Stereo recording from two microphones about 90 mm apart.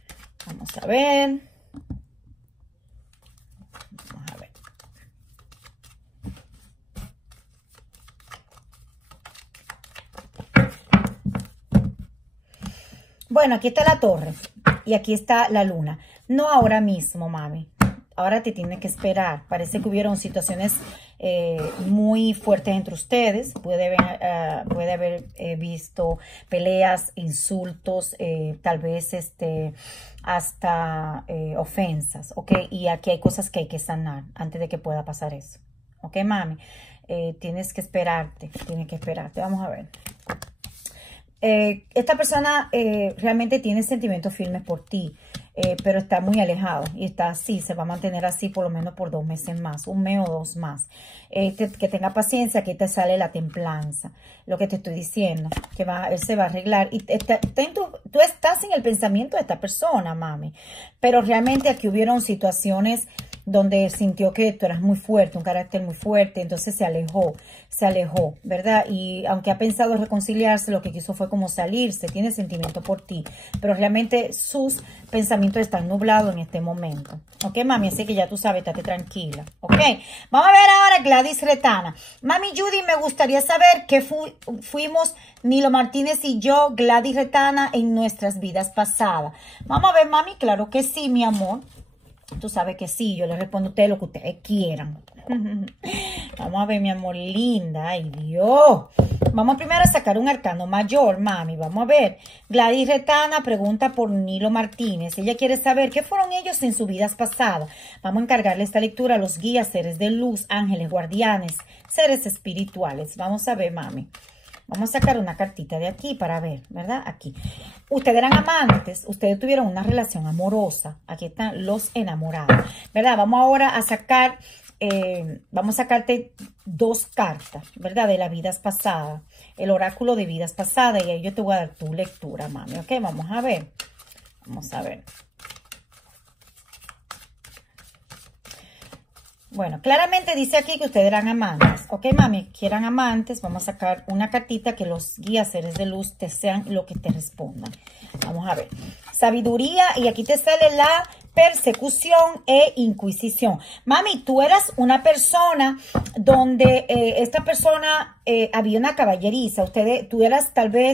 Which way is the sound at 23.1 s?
5° right (ahead or behind).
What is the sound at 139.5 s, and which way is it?
Speech, 10° right (ahead or behind).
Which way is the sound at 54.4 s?
25° right (ahead or behind).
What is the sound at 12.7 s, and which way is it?
A woman's voice, 25° right (ahead or behind).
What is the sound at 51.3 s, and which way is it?
Speech, 20° right (ahead or behind).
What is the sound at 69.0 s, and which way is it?
A woman's voice, 30° right (ahead or behind).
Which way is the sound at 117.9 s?
10° right (ahead or behind).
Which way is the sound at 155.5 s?
15° right (ahead or behind).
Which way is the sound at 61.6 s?
30° right (ahead or behind).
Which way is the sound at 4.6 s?
5° right (ahead or behind).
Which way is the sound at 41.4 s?
25° right (ahead or behind).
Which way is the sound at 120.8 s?
15° right (ahead or behind).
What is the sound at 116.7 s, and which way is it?
Speech, 20° right (ahead or behind).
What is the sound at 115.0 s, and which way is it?
Chopping, 15° right (ahead or behind).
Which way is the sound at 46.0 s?
20° right (ahead or behind).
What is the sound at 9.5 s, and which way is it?
Computer keyboard, centre (ahead or behind).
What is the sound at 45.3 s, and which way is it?
Speech, centre (ahead or behind).